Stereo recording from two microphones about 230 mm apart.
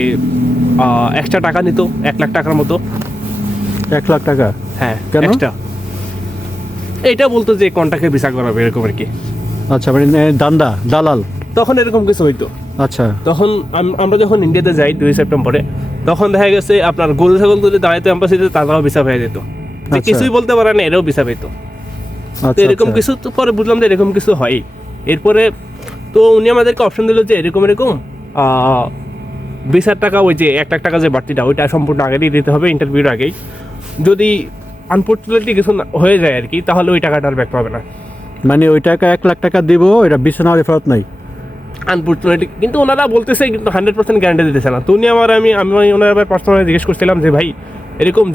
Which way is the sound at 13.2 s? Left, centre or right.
Left.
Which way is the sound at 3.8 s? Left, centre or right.
Centre.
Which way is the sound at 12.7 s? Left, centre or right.
Centre.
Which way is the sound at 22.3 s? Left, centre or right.
Centre.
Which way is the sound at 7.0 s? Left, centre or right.
Centre.